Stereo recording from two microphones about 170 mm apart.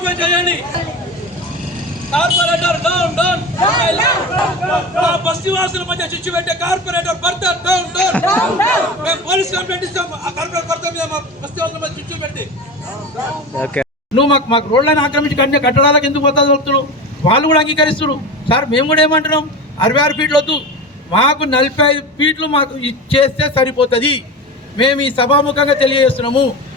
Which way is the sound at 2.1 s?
5° left (ahead or behind).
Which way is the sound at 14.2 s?
30° left (ahead or behind).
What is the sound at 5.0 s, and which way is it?
A man's voice, 10° right (ahead or behind).